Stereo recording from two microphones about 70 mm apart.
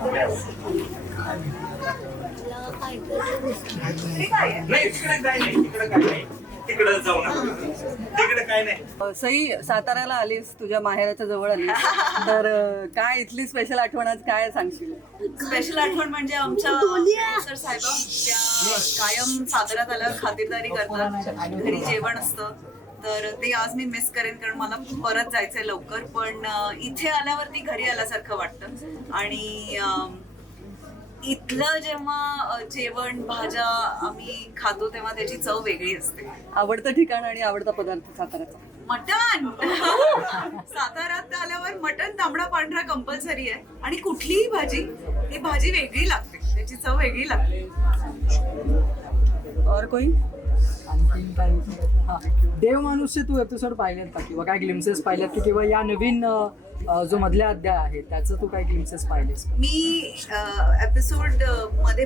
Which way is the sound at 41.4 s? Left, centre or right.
Centre.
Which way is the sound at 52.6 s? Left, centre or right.
Left.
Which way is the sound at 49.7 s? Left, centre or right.
Right.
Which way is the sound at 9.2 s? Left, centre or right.
Right.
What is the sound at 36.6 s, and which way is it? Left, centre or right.
Speech, right.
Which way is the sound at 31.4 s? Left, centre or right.
Centre.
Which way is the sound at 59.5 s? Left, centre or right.
Centre.